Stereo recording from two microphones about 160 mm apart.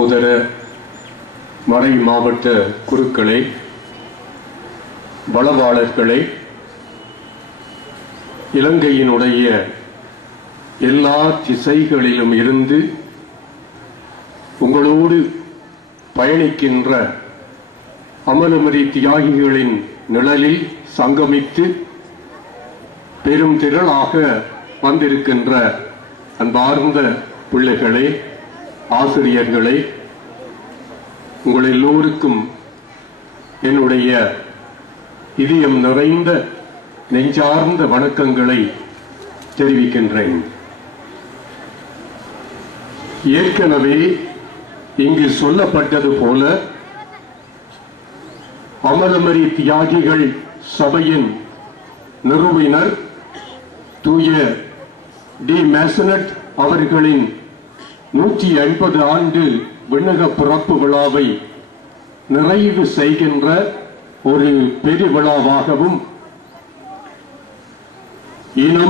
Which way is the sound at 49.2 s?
65° left (ahead or behind).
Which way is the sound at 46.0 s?
70° left (ahead or behind).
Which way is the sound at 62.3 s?
60° left (ahead or behind).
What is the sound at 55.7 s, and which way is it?
A man's voice, 60° left (ahead or behind).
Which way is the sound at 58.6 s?
60° left (ahead or behind).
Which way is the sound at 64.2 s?
65° left (ahead or behind).